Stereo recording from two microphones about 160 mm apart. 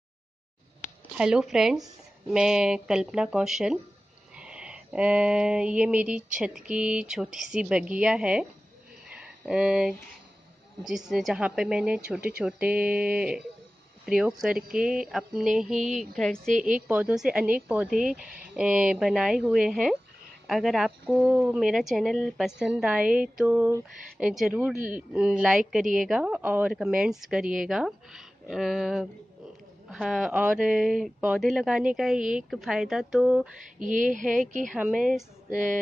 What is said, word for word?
Hello friends, मैं कल्पना कौशल। ये मेरी छत की छोटी सी बगिया है, जिस जहाँ पे मैंने छोटे छोटे प्रयोग करके अपने ही घर से एक पौधों से अनेक पौधे बनाए हुए हैं। अगर आपको मेरा चैनल पसंद आए तो ज़रूर लाइक करिएगा और कमेंट्स करिएगा। हाँ, और पौधे लगाने का एक फ़ायदा तो ये है कि हमें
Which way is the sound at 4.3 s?
5° right (ahead or behind).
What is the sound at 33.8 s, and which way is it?
Speech, 55° right (ahead or behind).